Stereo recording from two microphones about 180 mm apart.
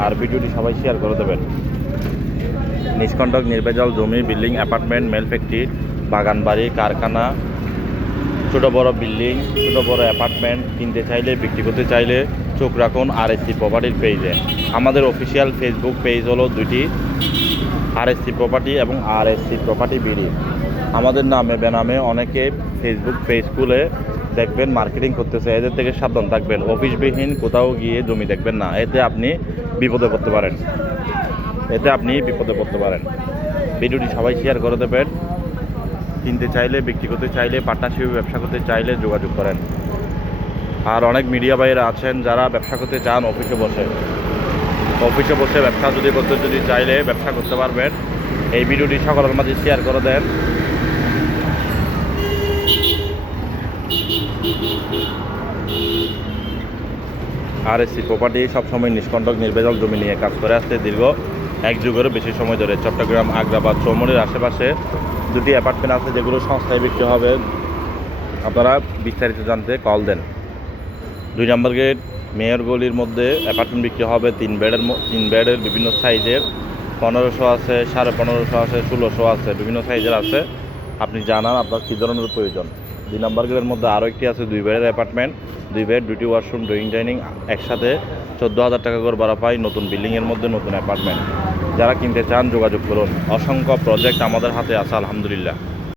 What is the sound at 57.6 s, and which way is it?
Speech, centre (ahead or behind).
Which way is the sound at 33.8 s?
5° right (ahead or behind).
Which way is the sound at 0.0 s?
15° right (ahead or behind).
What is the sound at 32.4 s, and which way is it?
Speech, 20° left (ahead or behind).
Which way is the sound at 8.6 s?
5° right (ahead or behind).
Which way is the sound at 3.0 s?
15° right (ahead or behind).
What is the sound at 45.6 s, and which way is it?
Speech, 5° right (ahead or behind).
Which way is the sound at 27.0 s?
5° left (ahead or behind).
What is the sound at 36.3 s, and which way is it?
Speech, 15° left (ahead or behind).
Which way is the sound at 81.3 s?
15° right (ahead or behind).